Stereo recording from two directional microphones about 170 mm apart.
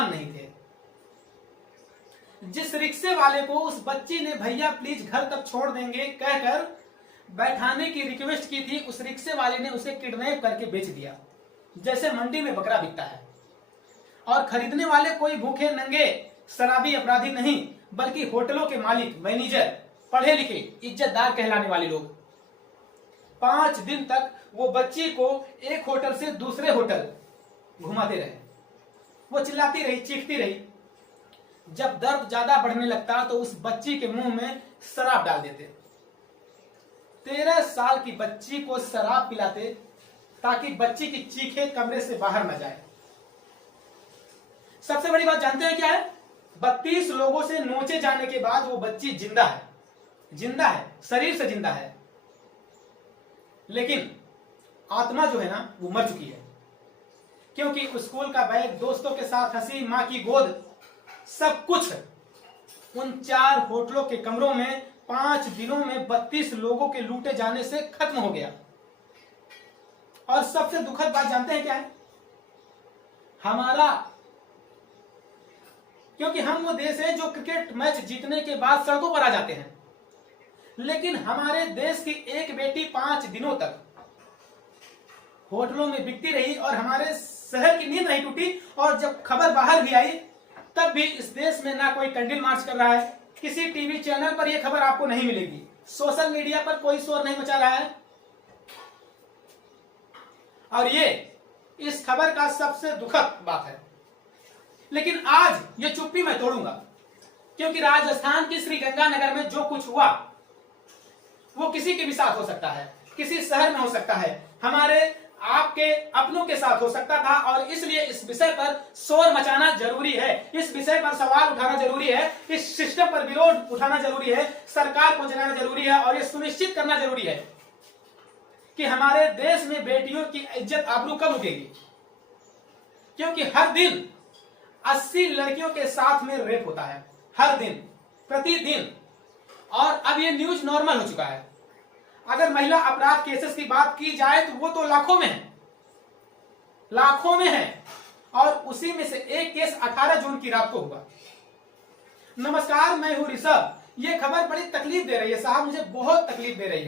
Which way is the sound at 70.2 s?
10° right (ahead or behind).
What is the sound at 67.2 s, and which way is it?
A woman's voice, centre (ahead or behind).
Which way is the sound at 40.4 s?
10° right (ahead or behind).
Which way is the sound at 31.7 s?
Centre (ahead or behind).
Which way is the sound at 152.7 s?
10° right (ahead or behind).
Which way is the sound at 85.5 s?
10° right (ahead or behind).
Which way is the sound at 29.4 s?
15° right (ahead or behind).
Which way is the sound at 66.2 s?
5° left (ahead or behind).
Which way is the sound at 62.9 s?
Centre (ahead or behind).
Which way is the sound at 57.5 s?
10° right (ahead or behind).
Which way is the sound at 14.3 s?
Centre (ahead or behind).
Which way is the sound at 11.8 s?
5° left (ahead or behind).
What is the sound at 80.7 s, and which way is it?
A woman's voice, 15° left (ahead or behind).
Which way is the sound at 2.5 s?
10° right (ahead or behind).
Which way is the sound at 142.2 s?
10° left (ahead or behind).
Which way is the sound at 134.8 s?
10° right (ahead or behind).